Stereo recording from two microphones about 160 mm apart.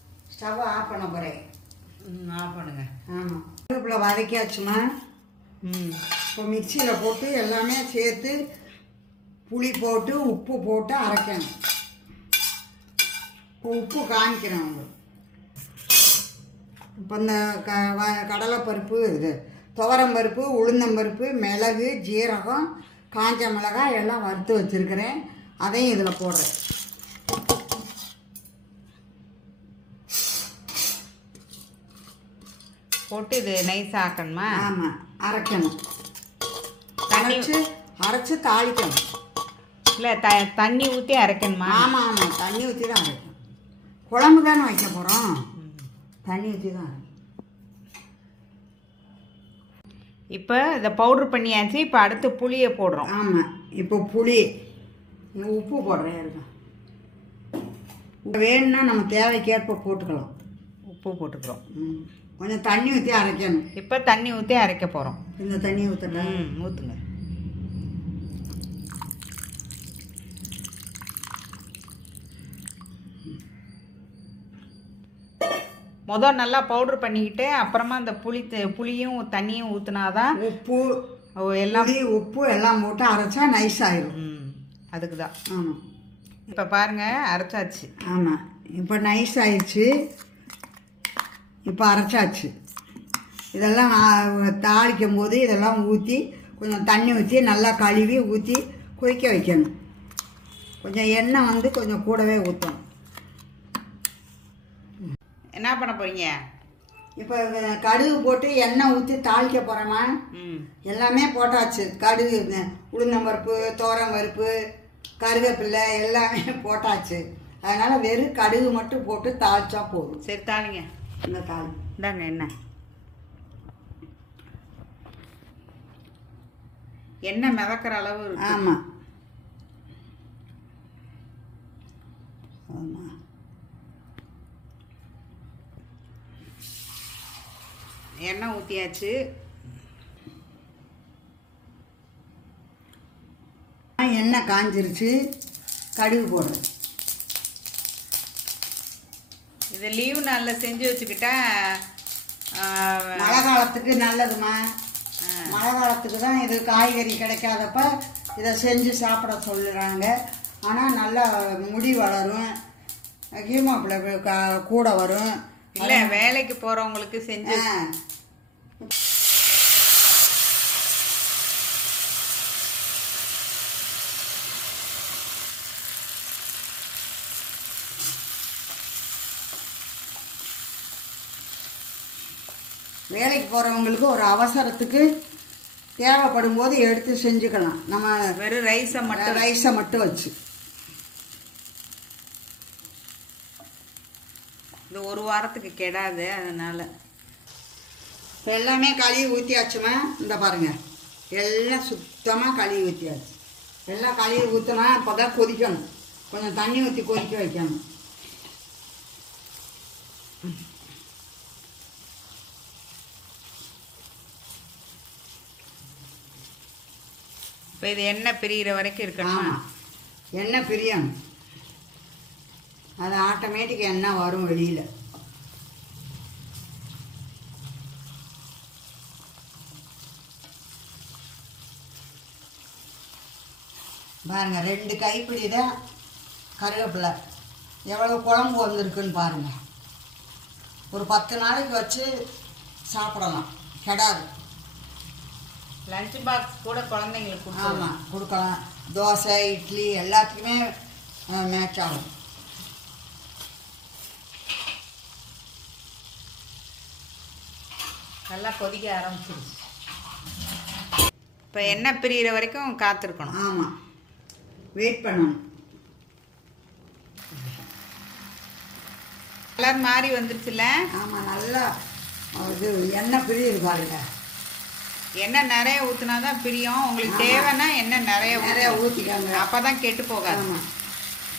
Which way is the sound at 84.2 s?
5° left (ahead or behind).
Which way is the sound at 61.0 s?
5° left (ahead or behind).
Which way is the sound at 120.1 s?
10° left (ahead or behind).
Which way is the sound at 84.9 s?
10° left (ahead or behind).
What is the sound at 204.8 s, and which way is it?
Speech, 75° right (ahead or behind).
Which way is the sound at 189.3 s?
80° left.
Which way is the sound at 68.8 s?
15° right (ahead or behind).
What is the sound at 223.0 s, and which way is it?
A woman's voice, 90° right.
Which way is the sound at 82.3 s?
30° left (ahead or behind).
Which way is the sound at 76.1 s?
5° left (ahead or behind).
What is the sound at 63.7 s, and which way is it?
A woman's voice, 5° left (ahead or behind).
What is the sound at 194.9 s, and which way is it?
Speech, centre (ahead or behind).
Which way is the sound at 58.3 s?
40° left (ahead or behind).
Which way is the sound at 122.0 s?
20° right (ahead or behind).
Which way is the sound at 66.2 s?
Centre (ahead or behind).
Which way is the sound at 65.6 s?
45° left (ahead or behind).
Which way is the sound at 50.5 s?
Centre (ahead or behind).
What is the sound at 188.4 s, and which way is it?
A woman's voice, 5° left (ahead or behind).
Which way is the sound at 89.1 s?
40° left (ahead or behind).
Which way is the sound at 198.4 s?
55° right (ahead or behind).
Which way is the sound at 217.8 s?
Centre (ahead or behind).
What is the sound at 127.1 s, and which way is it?
A woman's voice, centre (ahead or behind).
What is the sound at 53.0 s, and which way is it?
Speech, 35° left (ahead or behind).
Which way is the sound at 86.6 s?
Centre (ahead or behind).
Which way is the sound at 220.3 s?
90° right.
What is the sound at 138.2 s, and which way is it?
A woman's voice, centre (ahead or behind).